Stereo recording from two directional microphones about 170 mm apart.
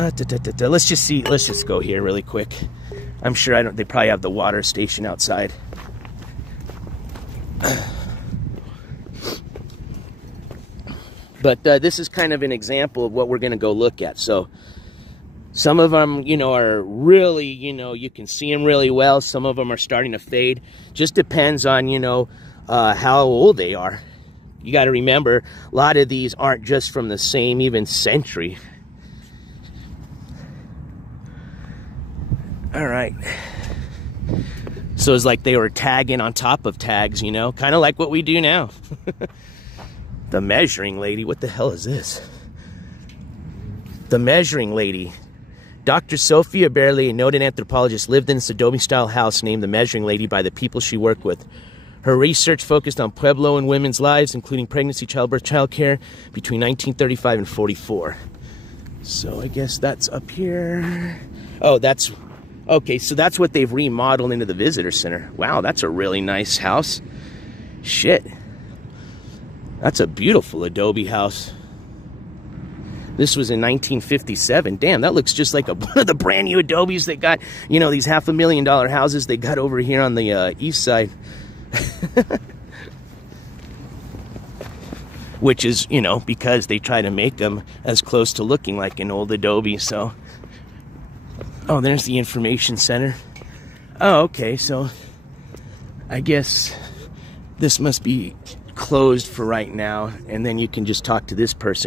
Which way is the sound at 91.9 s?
40° left (ahead or behind).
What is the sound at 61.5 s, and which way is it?
Speech, 40° left (ahead or behind).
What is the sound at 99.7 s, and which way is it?
Speech, 10° right (ahead or behind).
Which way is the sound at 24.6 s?
40° left (ahead or behind).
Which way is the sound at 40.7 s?
15° left (ahead or behind).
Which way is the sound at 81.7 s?
25° left (ahead or behind).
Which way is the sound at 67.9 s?
10° left (ahead or behind).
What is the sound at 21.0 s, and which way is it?
Speech, 20° left (ahead or behind).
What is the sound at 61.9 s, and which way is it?
Speech, 25° left (ahead or behind).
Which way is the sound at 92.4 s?
10° left (ahead or behind).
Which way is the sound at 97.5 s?
35° left (ahead or behind).